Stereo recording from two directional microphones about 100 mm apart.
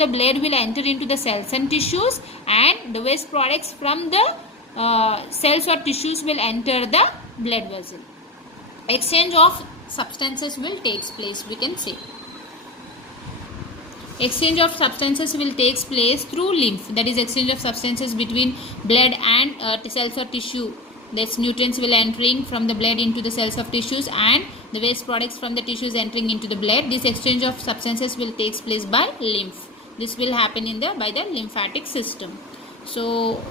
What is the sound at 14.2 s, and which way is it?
A woman's voice, 65° left (ahead or behind).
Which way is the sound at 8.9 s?
80° left.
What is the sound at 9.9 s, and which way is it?
A woman's voice, 55° left (ahead or behind).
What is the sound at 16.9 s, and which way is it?
A woman's voice, 80° left.